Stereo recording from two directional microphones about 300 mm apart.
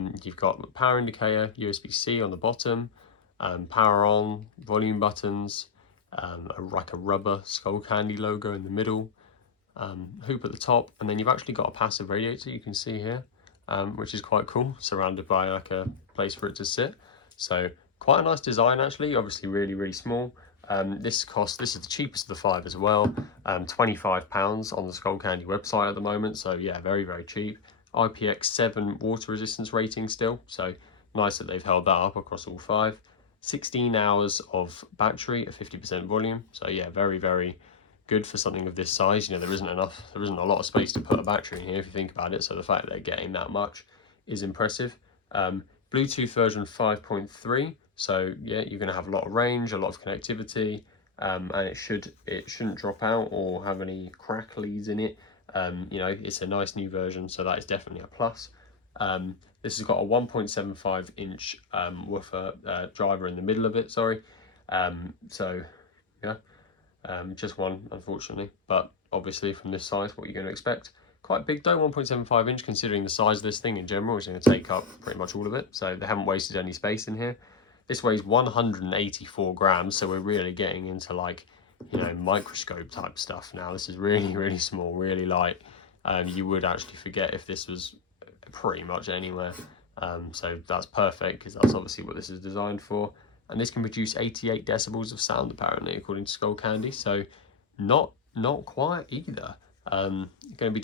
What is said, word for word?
you've got power indicator, U S B C on the bottom, um, power on, volume buttons, um, a, like a rubber Skullcandy logo in the middle, um, hoop at the top, and then you've actually got a passive radiator you can see here, um, which is quite cool, surrounded by like a place for it to sit. So quite a nice design actually, obviously really, really small. Um, this cost, this is the cheapest of the five as well, um, twenty-five pounds on the Skullcandy website at the moment. So yeah, very, very cheap. I P X seven water resistance rating still, so nice that they've held that up across all five. sixteen hours of battery at fifty percent volume, so yeah, very, very good for something of this size. You know, there isn't enough, there isn't a lot of space to put a battery in here if you think about it, so the fact that they're getting that much is impressive. Um, Bluetooth version five point three, so yeah, you're going to have a lot of range, a lot of connectivity, um, and it should it shouldn't drop out or have any cracklies in it. Um, you know, it's a nice new version, so that is definitely a plus. Um, this has got a one point seven five inch um, woofer uh, driver in the middle of it, sorry. Um, so, yeah, um, just one, unfortunately. But obviously, from this size, what you're going to expect. Quite big though, one point seven five inch, considering the size of this thing in general, is going to take up pretty much all of it. So they haven't wasted any space in here. This weighs one hundred eighty-four grams, so we're really getting into like, you know, microscope type stuff now. This is really, really small, really light. Um, you would actually forget if this was pretty much anywhere. Um, so that's perfect, because that's obviously what this is designed for. And this can produce eighty-eight decibels of sound, apparently, according to Skullcandy. So not not quite either. Um, going to be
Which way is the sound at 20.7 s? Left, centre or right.
Centre.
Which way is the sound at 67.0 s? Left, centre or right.
Centre.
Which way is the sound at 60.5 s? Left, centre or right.
Centre.